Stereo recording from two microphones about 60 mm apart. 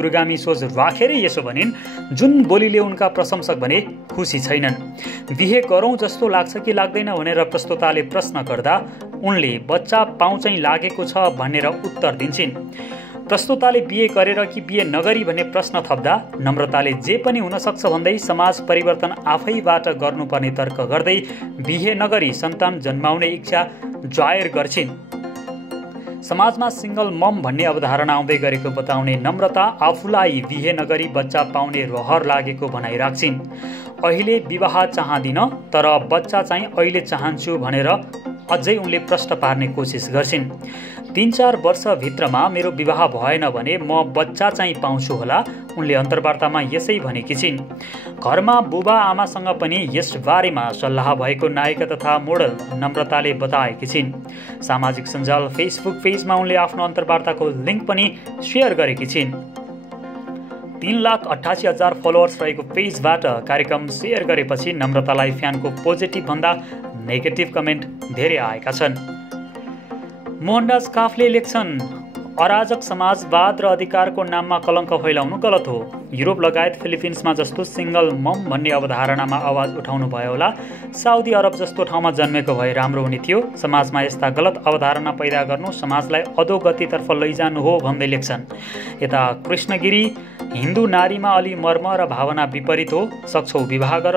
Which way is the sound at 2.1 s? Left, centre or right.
Left.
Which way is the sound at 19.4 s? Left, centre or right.
Left.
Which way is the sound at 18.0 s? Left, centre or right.
Left.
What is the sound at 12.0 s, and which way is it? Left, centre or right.
Speech, left.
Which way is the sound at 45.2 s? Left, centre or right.
Left.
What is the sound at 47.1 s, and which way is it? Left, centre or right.
Speech, left.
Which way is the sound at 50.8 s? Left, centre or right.
Left.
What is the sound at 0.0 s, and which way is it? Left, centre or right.
Speech, left.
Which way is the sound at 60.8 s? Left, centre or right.
Left.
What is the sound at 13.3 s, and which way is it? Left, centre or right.
Speech, left.